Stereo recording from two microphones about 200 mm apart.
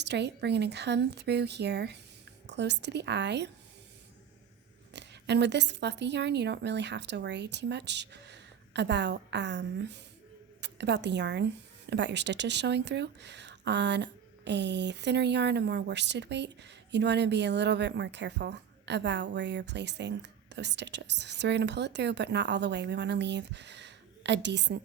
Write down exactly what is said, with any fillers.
straight. We're going to come through here close to the eye. And with this fluffy yarn, you don't really have to worry too much about um, about the yarn, about your stitches showing through. On a thinner yarn, a more worsted weight, you'd want to be a little bit more careful about where you're placing those stitches. So we're going to pull it through, but not all the way. We want to leave a decent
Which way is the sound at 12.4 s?
60° right (ahead or behind).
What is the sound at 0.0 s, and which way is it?
Speech, 60° right (ahead or behind).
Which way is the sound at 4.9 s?
60° right (ahead or behind).